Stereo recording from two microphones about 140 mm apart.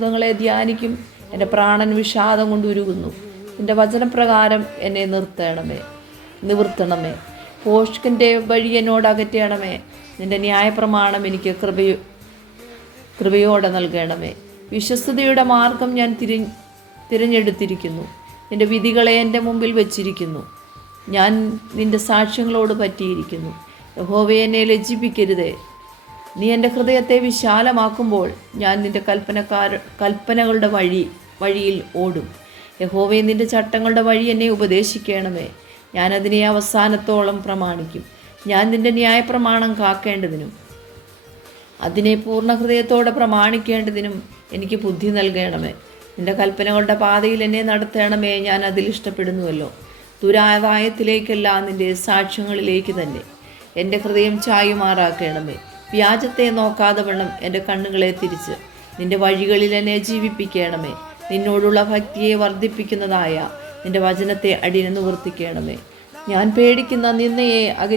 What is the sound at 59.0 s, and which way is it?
A woman's voice, 55° right (ahead or behind).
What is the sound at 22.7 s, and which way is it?
Speech, 45° right (ahead or behind).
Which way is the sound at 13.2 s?
45° right (ahead or behind).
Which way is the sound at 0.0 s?
45° right (ahead or behind).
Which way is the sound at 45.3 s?
55° right (ahead or behind).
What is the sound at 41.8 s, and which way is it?
Speech, 50° right (ahead or behind).